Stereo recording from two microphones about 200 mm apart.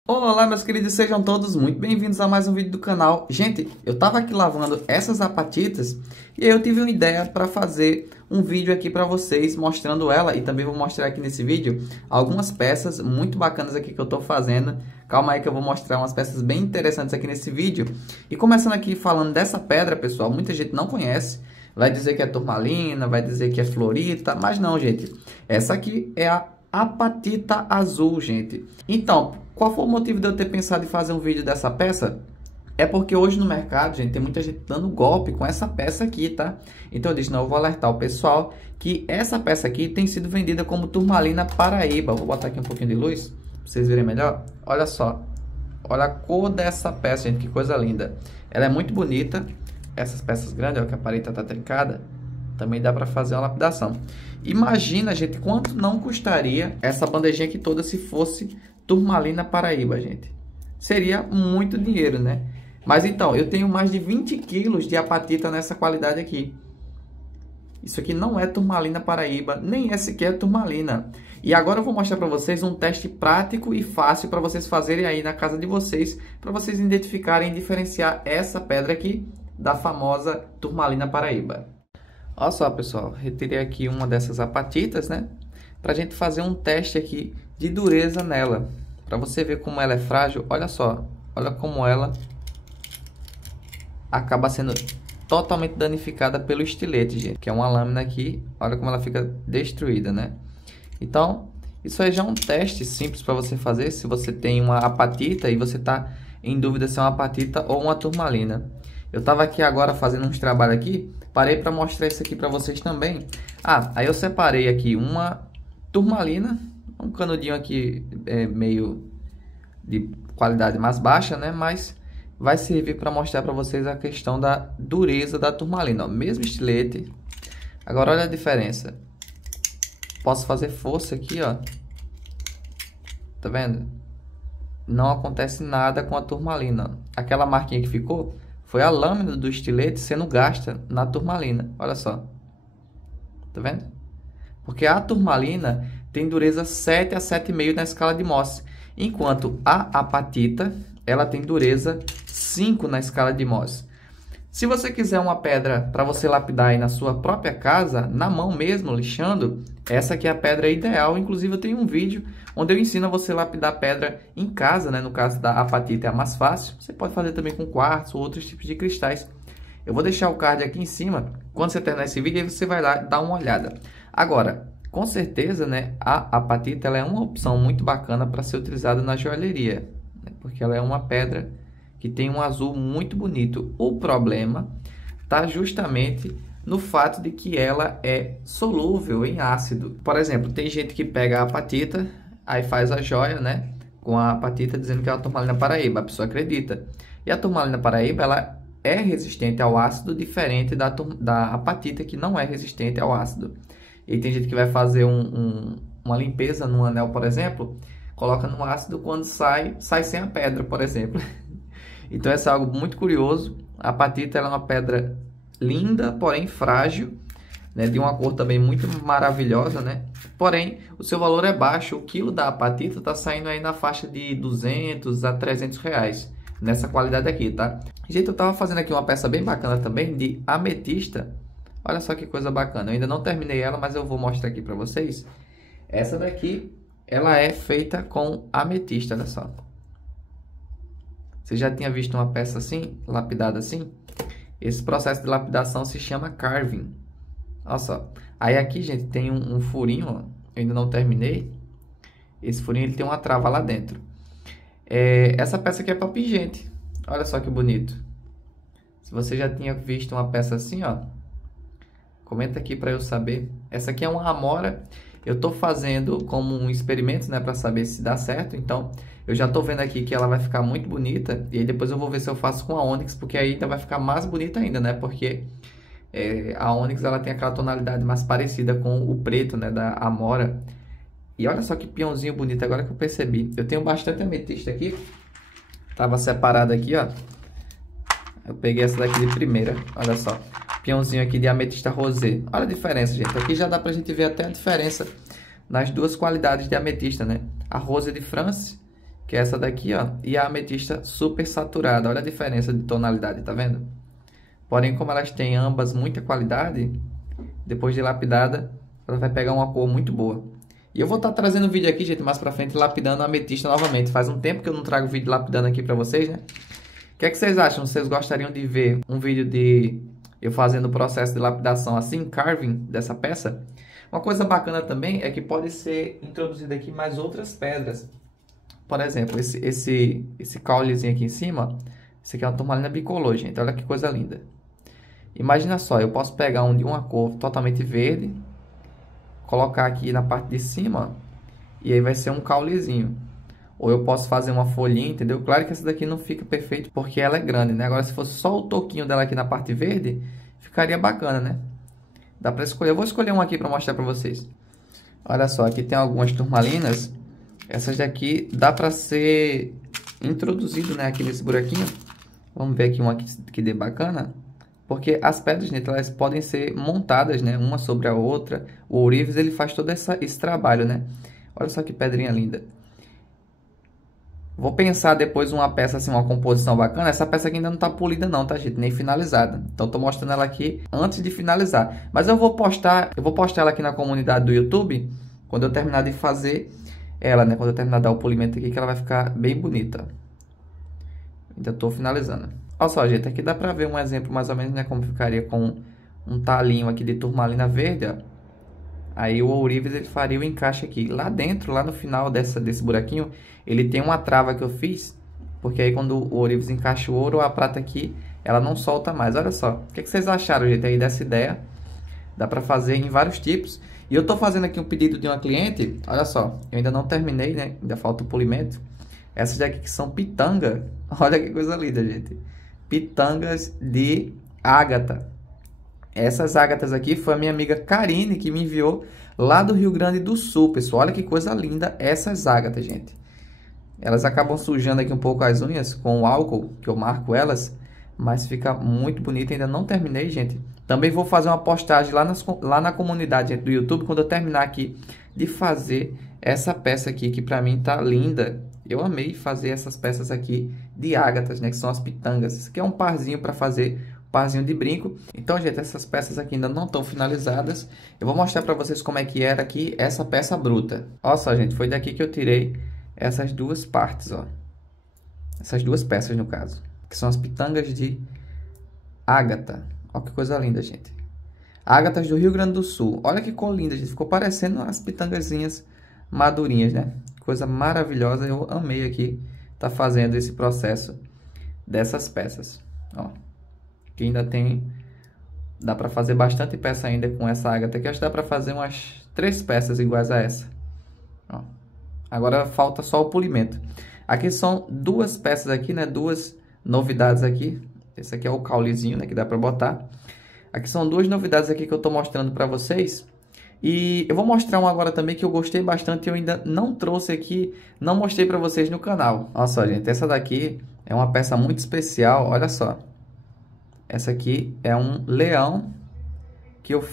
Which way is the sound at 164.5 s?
10° left (ahead or behind).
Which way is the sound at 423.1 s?
15° left (ahead or behind).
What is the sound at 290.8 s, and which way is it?
Speech, 10° left (ahead or behind).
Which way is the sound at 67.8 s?
10° left (ahead or behind).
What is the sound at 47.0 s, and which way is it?
Speech, centre (ahead or behind).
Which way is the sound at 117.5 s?
5° left (ahead or behind).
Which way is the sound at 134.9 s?
5° left (ahead or behind).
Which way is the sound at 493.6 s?
10° left (ahead or behind).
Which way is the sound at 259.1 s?
5° left (ahead or behind).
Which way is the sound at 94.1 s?
5° left (ahead or behind).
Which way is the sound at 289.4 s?
10° left (ahead or behind).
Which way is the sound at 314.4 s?
Centre (ahead or behind).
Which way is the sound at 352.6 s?
10° left (ahead or behind).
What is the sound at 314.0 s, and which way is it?
Speech, 15° left (ahead or behind).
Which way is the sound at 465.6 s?
15° left (ahead or behind).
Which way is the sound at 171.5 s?
Centre (ahead or behind).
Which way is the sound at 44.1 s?
Centre (ahead or behind).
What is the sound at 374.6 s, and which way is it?
Speech, 10° left (ahead or behind).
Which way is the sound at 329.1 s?
10° left (ahead or behind).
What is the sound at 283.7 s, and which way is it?
Speech, 30° left (ahead or behind).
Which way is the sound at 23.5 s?
10° left (ahead or behind).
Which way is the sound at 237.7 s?
15° left (ahead or behind).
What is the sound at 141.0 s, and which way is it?
Speech, 5° left (ahead or behind).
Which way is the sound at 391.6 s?
10° left (ahead or behind).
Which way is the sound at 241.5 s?
5° left (ahead or behind).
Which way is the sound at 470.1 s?
15° left (ahead or behind).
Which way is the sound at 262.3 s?
5° left (ahead or behind).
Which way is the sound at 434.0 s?
15° left (ahead or behind).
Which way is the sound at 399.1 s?
10° left (ahead or behind).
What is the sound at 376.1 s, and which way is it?
Speech, 10° left (ahead or behind).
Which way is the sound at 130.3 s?
5° left (ahead or behind).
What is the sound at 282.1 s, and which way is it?
Speech, 5° left (ahead or behind).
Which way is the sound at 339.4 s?
10° left (ahead or behind).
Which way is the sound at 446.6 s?
Centre (ahead or behind).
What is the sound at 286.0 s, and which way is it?
Speech, 20° left (ahead or behind).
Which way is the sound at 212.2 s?
5° left (ahead or behind).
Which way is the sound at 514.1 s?
10° left (ahead or behind).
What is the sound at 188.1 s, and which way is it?
Speech, 10° left (ahead or behind).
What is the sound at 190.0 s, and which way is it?
Speech, centre (ahead or behind).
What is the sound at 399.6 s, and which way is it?
Speech, 10° left (ahead or behind).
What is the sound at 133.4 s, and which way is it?
Speech, 5° left (ahead or behind).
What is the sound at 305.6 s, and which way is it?
A man's voice, 5° left (ahead or behind).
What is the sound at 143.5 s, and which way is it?
Speech, 5° left (ahead or behind).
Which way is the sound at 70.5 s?
10° left (ahead or behind).